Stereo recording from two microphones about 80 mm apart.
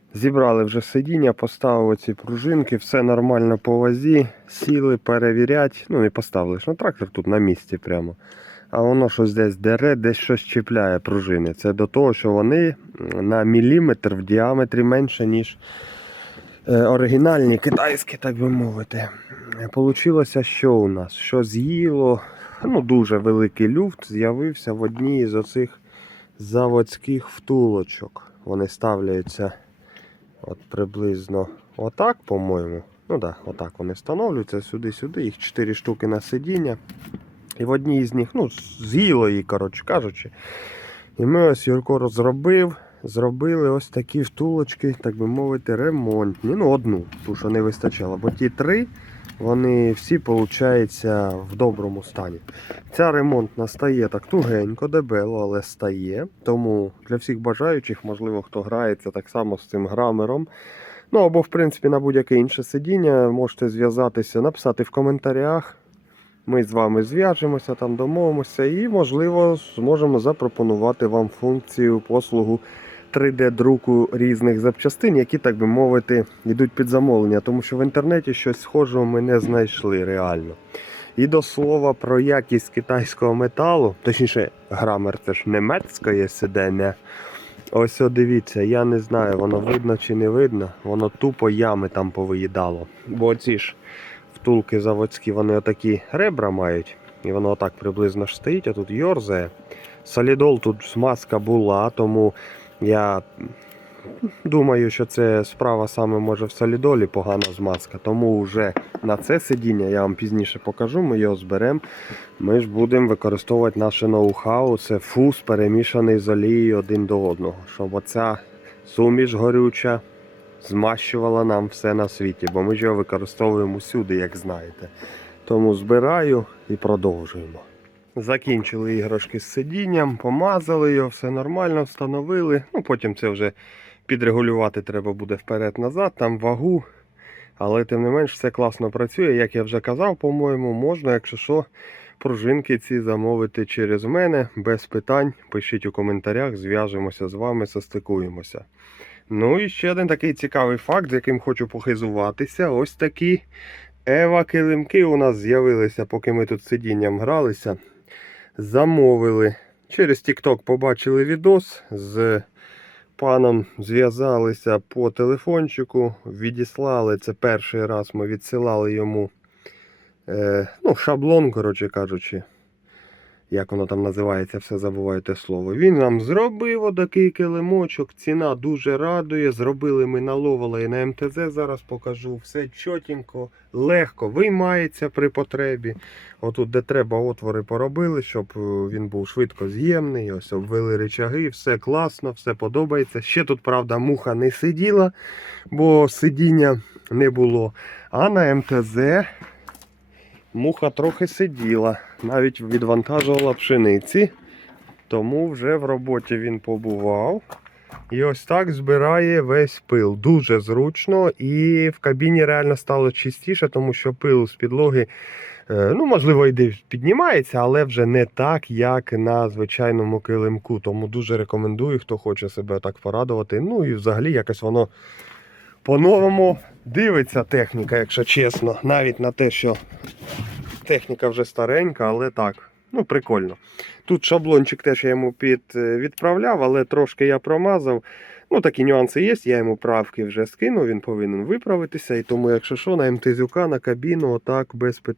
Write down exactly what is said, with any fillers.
Зібрали вже сидіння, поставили ці пружинки, все нормально по вазі, сіли перевіряти, ну не поставили ж на трактор тут на місці прямо. А воно щось десь дере, десь щось чіпляє пружини. Це до того, що вони на міліметр в діаметрі менше, ніж оригінальні, китайські, так би мовити. Получилося, що у нас? Що з'їло, ну дуже великий люфт з'явився в одній з оцих заводських втулочок. Вони ставляються от приблизно отак, по-моєму. Ну так, отак вони встановлюються сюди-сюди. Їх чотири штуки на сидіння. І в одній з них, ну, з'їло її, коротше кажучи. І ми ось Юрко розробив, зробили ось такі втулочки, так би мовити, ремонтні. Ну, одну, ту, що не вистачало. Бо ті три, вони всі, виходить, в доброму стані. Ця ремонтна стає так тугенько, дебело, але стає. Тому для всіх бажаючих, можливо, хто грається так само з цим грамером, ну, або, в принципі, на будь-яке інше сидіння, можете зв'язатися, написати в коментарях. Ми з вами зв'яжемося, там домовимося і, можливо, зможемо запропонувати вам функцію, послугу три де-друку різних запчастин, які, так би мовити, йдуть під замовлення. Тому що в інтернеті щось схожого ми не знайшли реально. І до слова про якість китайського металу, точніше, грамер це ж німецької сидіння. Ось, о, дивіться, я не знаю, воно видно чи не видно, воно тупо ями там повиїдало. Бо ці ж втулки заводські, вони отакі ребра мають, і воно отак приблизно ж стоїть, а тут йорзає. Солідол тут смазка була, тому я думаю, що це справа саме може в солідолі, погана змазка. Тому вже на це сидіння, я вам пізніше покажу, ми його зберемо. Ми ж будемо використовувати наше ноу-хау, це фус перемішаний з олією один до одного. Щоб оця суміш горюча змащувала нам все на світі, бо ми ж його використовуємо всюди, як знаєте. Тому збираю і продовжуємо. Закінчили іграшки з сидінням, помазали його, все нормально, встановили. Ну, потім це вже підрегулювати треба буде вперед-назад, там вагу. Але тим не менш все класно працює. Як я вже казав, по-моєму, можна, якщо що, пружинки ці замовити через мене, без питань. Пишіть у коментарях, зв'яжемося з вами, состикуємося. Ну і ще один такий цікавий факт, з яким хочу похизуватися. Ось такі ева-килимки у нас з'явилися, поки ми тут сидінням гралися. Замовили. Через тік-ток побачили відос, з паном зв'язалися по телефончику, відіслали, це перший раз ми відсилали йому е, ну, шаблон, коротше кажучи. Як воно там називається, все забуваю те слово. Він нам зробив отакий килимочок, ціна дуже радує. Зробили ми на Ловола і на ем те зет, зараз покажу. Все чотенько, легко виймається при потребі. Отут, де треба, отвори поробили, щоб він був швидко з'ємний. Ось обвели рычаги, все класно, все подобається. Ще тут, правда, муха не сиділа, бо сидіння не було. А на ем те зет муха трохи сиділа, навіть відвантажувала пшениці, тому вже в роботі він побував. І ось так збирає весь пил. Дуже зручно, і в кабіні реально стало чистіше, тому що пил з підлоги, ну, можливо, і піднімається, але вже не так, як на звичайному килимку. Тому дуже рекомендую, хто хоче себе так порадувати. Ну і взагалі якось воно по-новому дивиться, техніка, якщо чесно. Навіть на те, що техніка вже старенька, але так, ну прикольно. Тут шаблончик теж я йому під відправляв, але трошки я промазав. Ну такі нюанси є, я йому правки вже скинув, він повинен виправитися. І тому, якщо що, на ем те зюка, на кабіну, отак без питань.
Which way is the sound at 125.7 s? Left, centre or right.
Left.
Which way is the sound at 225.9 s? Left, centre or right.
Left.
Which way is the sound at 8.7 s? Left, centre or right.
Left.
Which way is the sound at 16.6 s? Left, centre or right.
Left.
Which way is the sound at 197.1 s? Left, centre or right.
Left.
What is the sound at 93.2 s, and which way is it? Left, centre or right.
Speech, right.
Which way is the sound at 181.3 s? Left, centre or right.
Right.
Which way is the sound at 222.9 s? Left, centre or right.
Left.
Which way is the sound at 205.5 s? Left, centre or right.
Left.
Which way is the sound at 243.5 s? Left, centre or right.
Centre.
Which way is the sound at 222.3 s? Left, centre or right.
Left.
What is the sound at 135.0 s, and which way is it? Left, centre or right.
Speech, left.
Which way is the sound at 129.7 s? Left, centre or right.
Centre.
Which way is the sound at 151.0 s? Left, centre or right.
Centre.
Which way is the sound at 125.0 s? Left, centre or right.
Left.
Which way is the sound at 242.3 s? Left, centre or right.
Left.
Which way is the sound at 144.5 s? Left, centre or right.
Left.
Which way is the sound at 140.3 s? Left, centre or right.
Left.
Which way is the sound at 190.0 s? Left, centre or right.
Left.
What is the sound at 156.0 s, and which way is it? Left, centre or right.
Speech, centre.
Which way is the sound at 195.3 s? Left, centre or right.
Left.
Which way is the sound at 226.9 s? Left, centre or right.
Centre.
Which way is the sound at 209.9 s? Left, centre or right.
Left.